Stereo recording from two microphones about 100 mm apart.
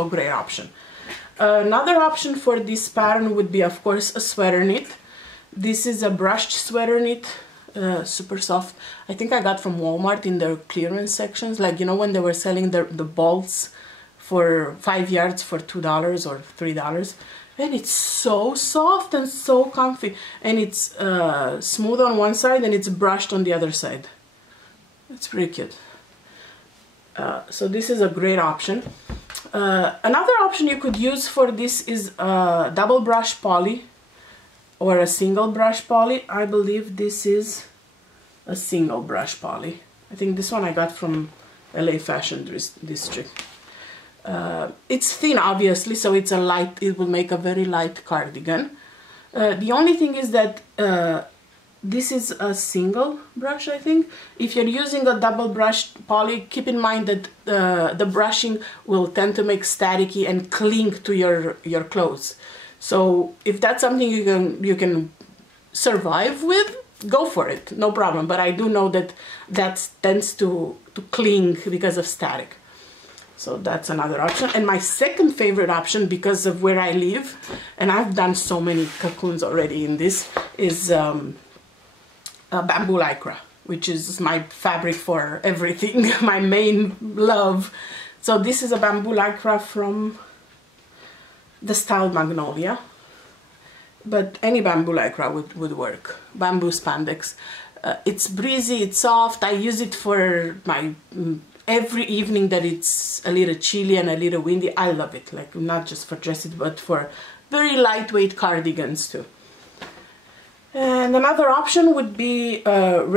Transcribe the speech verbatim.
a great option. Uh, another option for this pattern would be, of course, a sweater knit. This is a brushed sweater knit, uh, super soft. I think I got from Walmart in their clearance sections, like, you know, when they were selling the, the bolts for five yards for two dollars or three dollars. And it's so soft and so comfy, and it's uh, smooth on one side and it's brushed on the other side. It's pretty cute. Uh, so this is a great option. Uh, another option you could use for this is a double brush poly or a single brush poly. I believe this is a single brush poly. I think this one I got from L A Fashion District. Uh, it's thin, obviously, so it's a light, it will make a very light cardigan. Uh, the only thing is that uh, this is a single brush, I think. If you're using a double brush poly, keep in mind that uh, the brushing will tend to make staticky and cling to your, your clothes. So if that's something you can, you can survive with, go for it, no problem. But I do know that that tends to, to cling because of static. So that's another option. And my second favorite option, because of where I live, and I've done so many cocoons already in this, is um, a bamboo lycra, which is my fabric for everything, my main love. So this is a bamboo lycra from the Style Magnolia, but any bamboo lycra would, would work. Bamboo spandex. Uh, it's breezy, it's soft. I use it for my... Mm, every evening that it's a little chilly and a little windy. I love it, like not just for dresses but for very lightweight cardigans too. And another option would be uh,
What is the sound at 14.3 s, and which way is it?
Speech, 35° left (ahead or behind).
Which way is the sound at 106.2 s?
20° left (ahead or behind).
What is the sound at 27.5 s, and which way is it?
Speech, 20° left (ahead or behind).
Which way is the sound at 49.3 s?
40° left (ahead or behind).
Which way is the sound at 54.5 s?
55° left (ahead or behind).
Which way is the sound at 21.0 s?
40° left (ahead or behind).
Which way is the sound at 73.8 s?
20° left (ahead or behind).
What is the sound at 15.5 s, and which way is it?
Speech, 20° left (ahead or behind).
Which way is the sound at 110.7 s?
35° left (ahead or behind).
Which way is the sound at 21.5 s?
60° left (ahead or behind).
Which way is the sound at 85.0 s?
30° left (ahead or behind).